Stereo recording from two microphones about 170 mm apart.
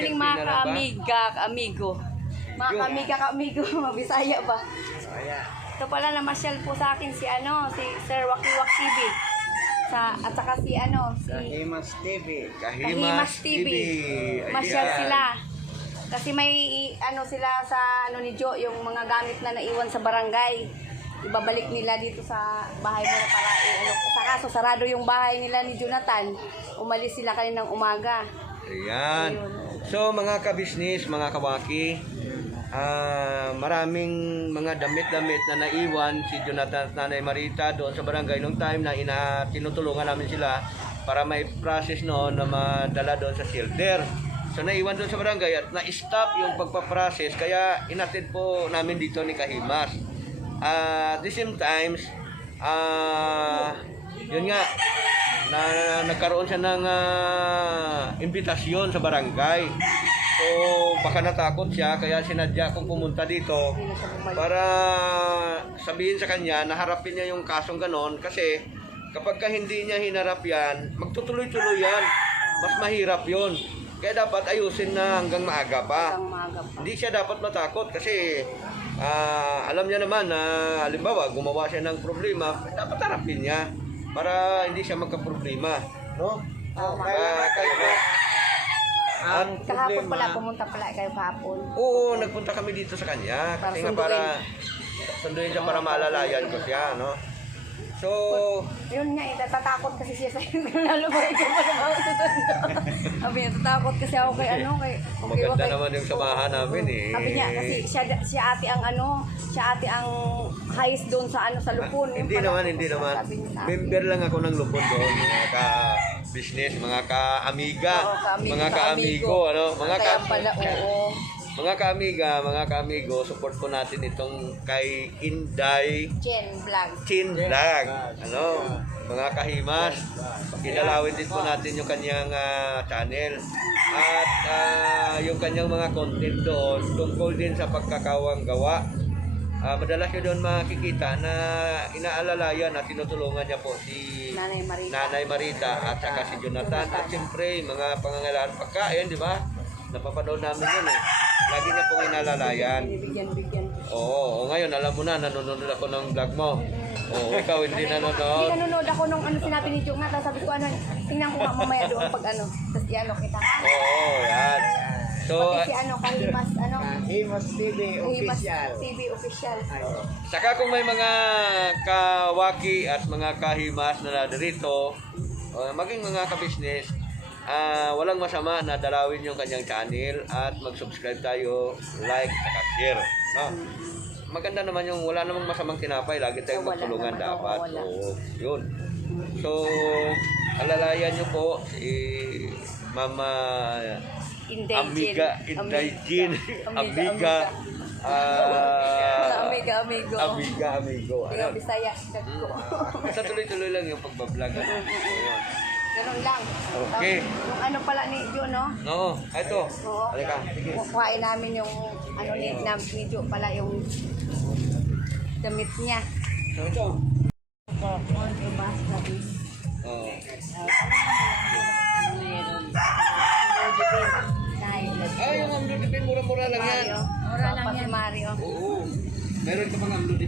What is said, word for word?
Mga ka-amiga, ka-amigo. Mga ka-amiga, ka-amigo. Bisaya ba? Ito pala namasyal po sa akin si ano, si Sir Wakiwak T V. Sa, at saka si ano, si Kahimas T V. Kahimas T V. Masyal sila. Kasi may ano sila sa ano ni Jo, yung mga gamit na naiwan sa barangay. Ibabalik nila dito sa bahay nila para eh, ano, sa kaso sarado yung bahay nila ni Jonathan. Umalis sila kaninang umaga. Ayan. So mga ka-business, mga kawaki, uh, maraming mga damit-damit na naiwan si Jonathan at Nanay Marita doon sa barangay nung time na ina tinutulungan namin sila para may process noon na madala doon sa shelter. So naiwan doon sa barangay at na-stop yung pagpaprocess kaya inatid po namin dito ni Kahimas. Uh, at the same times, uh, yun nga, na, na, nagkaroon siya ng uh, imbitasyon sa barangay. So baka natakot siya kaya sinadya kong pumunta dito para sabihin sa kanya na harapin niya yung kasong ganon kasi kapag ka hindi niya hinarap yan, magtutuloy-tuloy yan. Mas mahirap yun. Kaya dapat ayusin na hanggang maaga pa. Hindi siya dapat matakot kasi Uh, alam niya naman na halimbawa gumawa siya ng problema, dapat harapin niya para hindi siya magka-problema, no? Oh, uh, kaya ang kahapon pala pumunta pala kayo kahapon. Oo, nagpunta kami dito sa kanya kasi para, para sunduin siya para maalalayan ko siya, no? So, yun nga, itatakot kasi siya sa iyo. Lalo ba ikaw pa naman ako susundo? Sabi niya, tatakot kasi ako kay ano, kay... Maganda okay, naman yung samahan namin eh. Sabi niya, kasi siya, siya ate ang ano, siya ate ang highest doon sa ano, sa Lupon. Ah, hindi naman, hindi naman. Member lang ako ng Lupon doon, mga ka-business, mga ka-amiga, mga ka-amigo, ano, mga ka-amiga. Mga ka-amiga, mga ka-amigo, support po natin itong kay Inday Chin Vlog. Chin Vlog. Ano? Mga Kahimas. Kinalawin din po natin yung kanyang uh, channel. At uh, yung kanyang mga content doon tungkol din sa pagkakawang gawa. Uh, madalas nyo doon makikita na inaalalayan at tinutulungan niya po si Nanay Marita, Nanay Marita at saka si Jonathan. At siyempre, mga pangangailangan pagkain, di ba? Napapanood namin yun eh. Lagi niya pong inalalayan. Oo, ngayon alam mo na, nanonood ako ng vlog mo. Oo, ikaw hindi nanonood. Hindi nanonood ako nung ano sinabi ni Jonathan. Sabi ko ano, tingnan ko nga mamaya doon pag ano. Tapos i-ano kita. Oo, yan. So, pati si ano, Kahimas, ano? Kahimas T V official. T V official. Saka kung may mga kawaki at mga Kahimas na narito, maging mga ka-business, Uh, walang masama na dalawin yung kanyang channel at mag-subscribe tayo, like, saka share. No? Maganda naman yung wala namang masamang tinapay, lagi tayong magtulungan dapat. So, yun. So, alalayan nyo po si Mama Amiga, Inday Chin, Amiga, Uh, amiga, amigo. Amiga, amigo. Ano? Bisaya. Basta tuloy-tuloy lang yung pagbablog. Ganun lang. Okay. Yung ano pala ni Jo, no? Oo. Ito. Oo. Halika. Sige. Kuhain namin yung ano ni, ni Jo pala yung damit niya. Ito. Contrabas na din. Oo. Ay, yung amlodipin, mura-mura lang yan. Mura lang yan, Mario. Oo. Meron ka pang amlodipin.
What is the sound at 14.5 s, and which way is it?
A woman's voice, 10° left (ahead or behind).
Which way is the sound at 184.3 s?
5° right (ahead or behind).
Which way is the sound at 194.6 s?
10° left (ahead or behind).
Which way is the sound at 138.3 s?
5° right (ahead or behind).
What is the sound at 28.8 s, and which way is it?
Speech, 5° right (ahead or behind).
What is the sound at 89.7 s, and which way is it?
Speech, 10° left (ahead or behind).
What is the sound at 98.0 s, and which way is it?
A man's voice, 15° right (ahead or behind).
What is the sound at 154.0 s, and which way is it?
A man's voice, 5° right (ahead or behind).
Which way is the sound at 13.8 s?
5° right (ahead or behind).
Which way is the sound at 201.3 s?
15° left (ahead or behind).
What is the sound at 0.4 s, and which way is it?
A woman's voice, 10° left (ahead or behind).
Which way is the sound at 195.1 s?
10° right (ahead or behind).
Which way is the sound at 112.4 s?
15° right (ahead or behind).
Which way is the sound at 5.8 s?
10° left (ahead or behind).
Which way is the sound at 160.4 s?
15° left (ahead or behind).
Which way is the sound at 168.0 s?
20° left (ahead or behind).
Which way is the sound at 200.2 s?
10° right (ahead or behind).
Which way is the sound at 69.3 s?
5° right (ahead or behind).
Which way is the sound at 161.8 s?
10° right (ahead or behind).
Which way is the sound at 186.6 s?
15° left (ahead or behind).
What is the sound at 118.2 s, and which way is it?
A man's voice, 15° left (ahead or behind).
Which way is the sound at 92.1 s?
15° right (ahead or behind).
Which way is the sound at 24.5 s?
15° left (ahead or behind).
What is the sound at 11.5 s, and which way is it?
Speech, 25° right (ahead or behind).